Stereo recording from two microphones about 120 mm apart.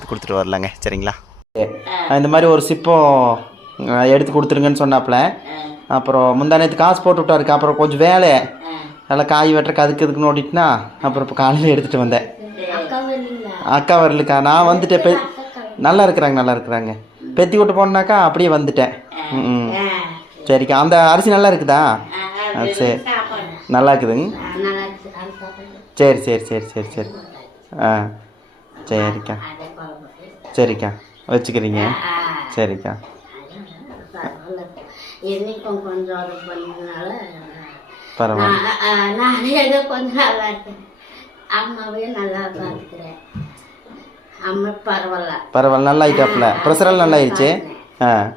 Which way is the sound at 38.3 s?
25° right (ahead or behind).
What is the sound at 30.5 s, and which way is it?
Speech, 40° right (ahead or behind).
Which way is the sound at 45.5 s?
40° right (ahead or behind).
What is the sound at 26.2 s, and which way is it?
Speech, 45° right (ahead or behind).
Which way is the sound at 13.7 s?
45° right (ahead or behind).